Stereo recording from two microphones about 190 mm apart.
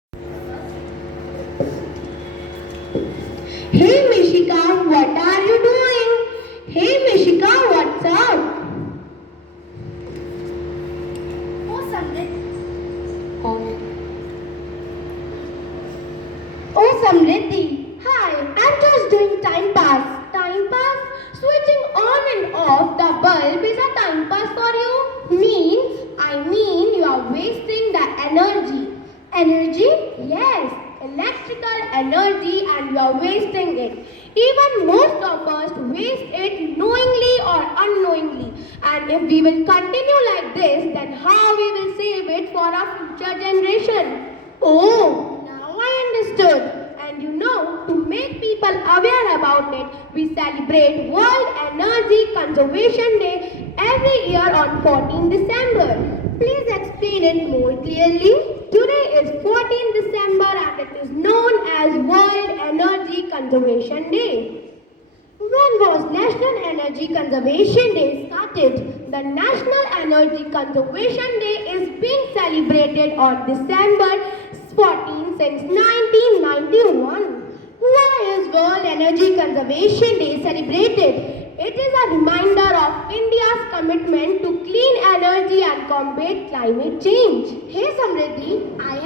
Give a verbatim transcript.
Hey Mishika, what are you doing? Hey Mishika, what's up? Oh Samrit. Oh. Oh Samriddhi. Hi, I'm just doing time pass. Time pass? Switching on and off the bulb is a time pass for you? Means, I mean you are wasting the energy. Energy? Yes, electrical energy, and you are wasting it. Even most of us waste it knowingly or unknowingly. And if we will continue like this, then how we will save it for our future generation? Oh, now I understood. And you know, to make people aware about it, we celebrate World Energy Conservation Day every year on fourteenth December. Please explain it more clearly. Today is fourteenth December and it is known as World Energy Conservation Day. When was National Energy Conservation Day started? The National Energy Conservation Day is being celebrated on December fourteenth since nineteen ninety-one. Why is World Energy Conservation Day celebrated? It is a reminder of India's commitment to clean energy and combat climate change. Hey Samriddhi, I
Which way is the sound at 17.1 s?
60° left (ahead or behind).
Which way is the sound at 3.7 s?
60° left (ahead or behind).